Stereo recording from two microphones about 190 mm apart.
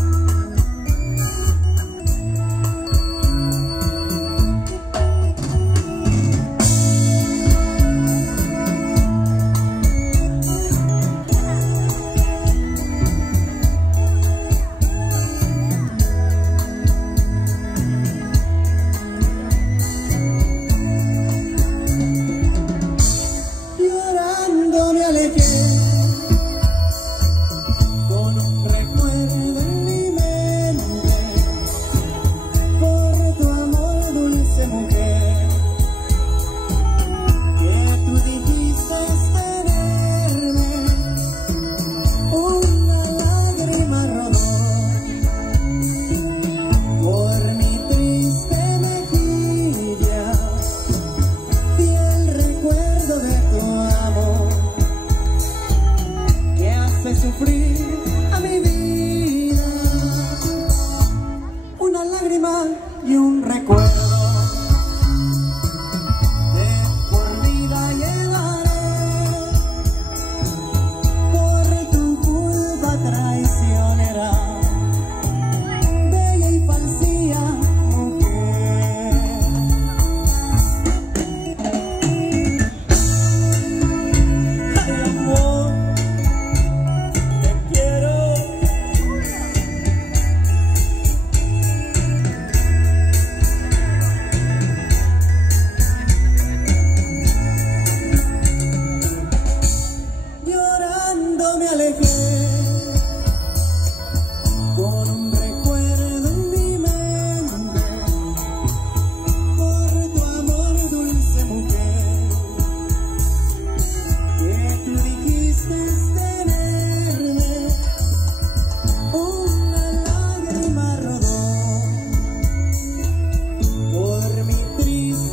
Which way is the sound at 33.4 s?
15° right (ahead or behind).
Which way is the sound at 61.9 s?
25° right (ahead or behind).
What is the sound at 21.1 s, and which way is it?
Music, 20° right (ahead or behind).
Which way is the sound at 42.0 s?
15° right (ahead or behind).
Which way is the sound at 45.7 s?
20° right (ahead or behind).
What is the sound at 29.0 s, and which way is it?
Music, 25° right (ahead or behind).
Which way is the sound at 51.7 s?
20° right (ahead or behind).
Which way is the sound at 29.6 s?
50° right (ahead or behind).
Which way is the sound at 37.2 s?
20° right (ahead or behind).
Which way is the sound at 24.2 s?
20° right (ahead or behind).